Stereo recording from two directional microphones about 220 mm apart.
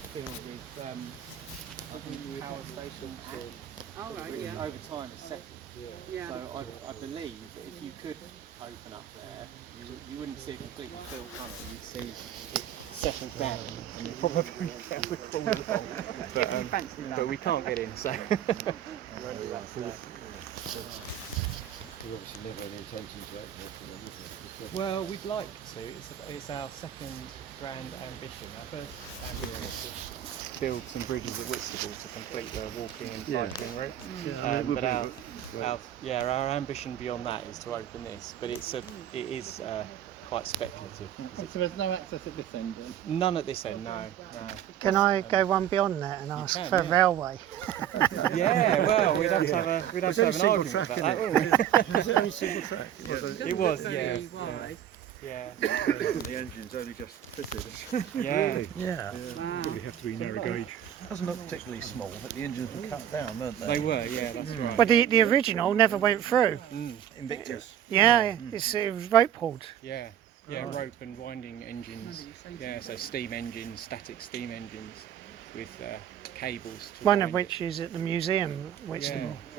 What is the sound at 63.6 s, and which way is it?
Speech, 45° left (ahead or behind).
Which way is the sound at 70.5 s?
40° left (ahead or behind).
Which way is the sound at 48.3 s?
35° left (ahead or behind).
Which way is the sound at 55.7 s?
55° left (ahead or behind).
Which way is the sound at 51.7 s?
55° left (ahead or behind).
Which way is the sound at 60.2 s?
65° left (ahead or behind).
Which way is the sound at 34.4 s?
35° left (ahead or behind).